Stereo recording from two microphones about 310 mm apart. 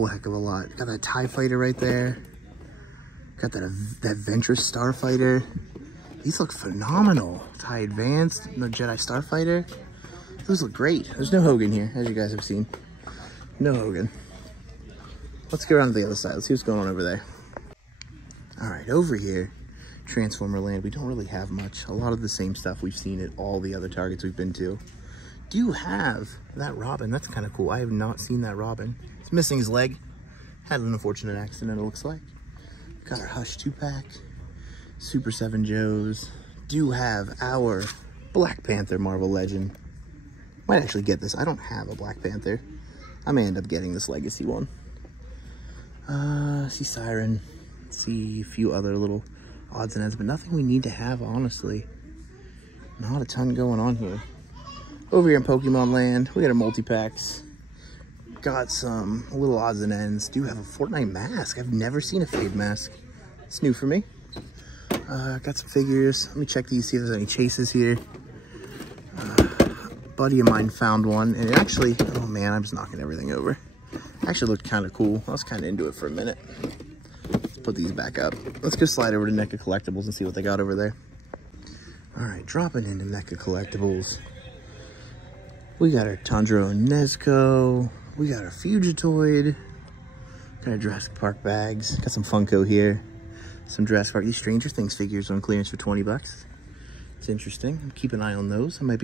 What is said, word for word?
a heck of a lot. Got that TIE fighter right there. Got that, that Ventress Starfighter. These look phenomenal. TIE Advanced, no Jedi Starfighter. Those look great. There's no Hogan here, as you guys have seen. No Hogan. Let's get around to the other side. Let's see what's going on over there. All right, over here, Transformer Land, we don't really have much. A lot of the same stuff we've seen at all the other Targets we've been to. Do have that Robin. That's kind of cool. I have not seen that Robin. It's missing his leg. Had an unfortunate accident, it looks like. Got our Hush two pack. Super seven Joes. Do have our Black Panther Marvel Legend. Might actually get this. I don't have a Black Panther. I may end up getting this Legacy one. Uh, see Siren. See a few other little odds and ends, but nothing we need to have, honestly. Not a ton going on here. Over here in Pokemon Land, we got our multi-packs. Got some little odds and ends. Do have a Fortnite mask. I've never seen a Fade mask. It's new for me. Uh, got some figures. Let me check these, see if there's any chases here. Uh, a buddy of mine found one, and it actually, oh man, I'm just knocking everything over. Actually looked kind of cool. I was kind of into it for a minute. Let's put these back up. Let's go slide over to NECA Collectibles and see what they got over there. All right, dropping into NECA Collectibles. We got our Tanjiro and Nezuko. We got our Fugitoid. Got our Jurassic Park bags. Got some Funko here. Some Jurassic Park. These Stranger Things figures on clearance for twenty bucks. It's interesting. I'm keeping an eye on those. I might be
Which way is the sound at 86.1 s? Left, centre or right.
Centre.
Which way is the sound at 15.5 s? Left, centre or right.
Centre.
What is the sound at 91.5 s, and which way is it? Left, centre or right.
Speech, left.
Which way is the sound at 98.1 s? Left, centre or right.
Right.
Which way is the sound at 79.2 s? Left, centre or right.
Left.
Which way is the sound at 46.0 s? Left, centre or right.
Centre.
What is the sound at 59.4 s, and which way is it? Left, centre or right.
Speech, centre.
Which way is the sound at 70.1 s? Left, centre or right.
Centre.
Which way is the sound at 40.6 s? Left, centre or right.
Centre.